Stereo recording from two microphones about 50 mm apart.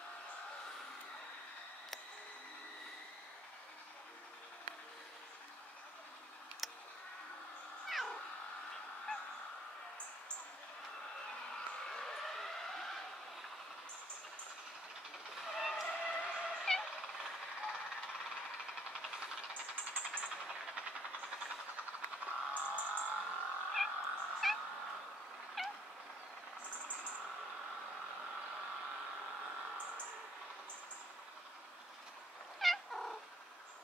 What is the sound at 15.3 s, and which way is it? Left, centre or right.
Vehicle, centre.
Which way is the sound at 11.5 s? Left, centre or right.
Centre.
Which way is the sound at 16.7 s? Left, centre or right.
Centre.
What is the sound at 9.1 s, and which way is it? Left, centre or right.
Honk, centre.